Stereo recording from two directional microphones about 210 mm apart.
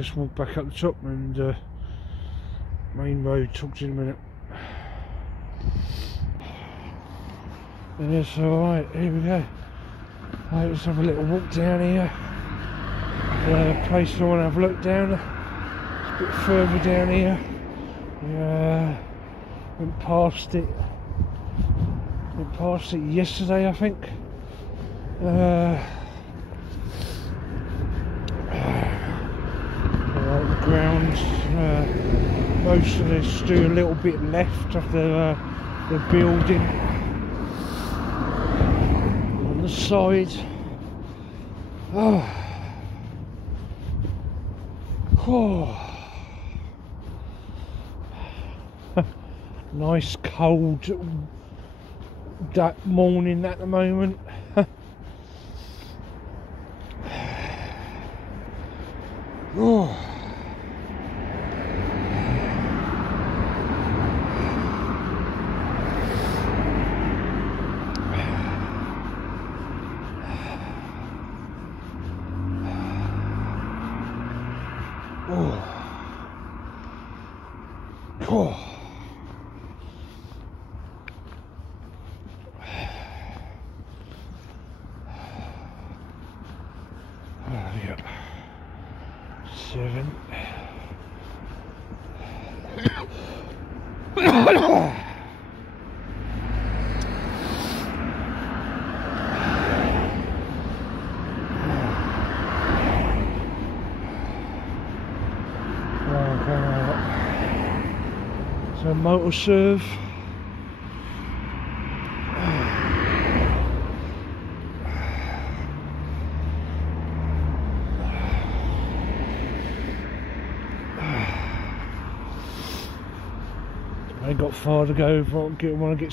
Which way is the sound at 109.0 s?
5° left (ahead or behind).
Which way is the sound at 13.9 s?
5° right (ahead or behind).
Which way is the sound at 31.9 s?
50° right (ahead or behind).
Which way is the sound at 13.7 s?
40° right (ahead or behind).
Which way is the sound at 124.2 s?
5° left (ahead or behind).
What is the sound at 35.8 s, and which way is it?
Speech, 15° right (ahead or behind).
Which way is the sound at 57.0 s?
Centre (ahead or behind).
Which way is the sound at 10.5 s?
Centre (ahead or behind).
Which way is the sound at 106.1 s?
10° right (ahead or behind).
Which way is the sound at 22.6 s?
Centre (ahead or behind).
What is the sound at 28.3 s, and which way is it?
Vehicle, centre (ahead or behind).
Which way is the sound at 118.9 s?
40° right (ahead or behind).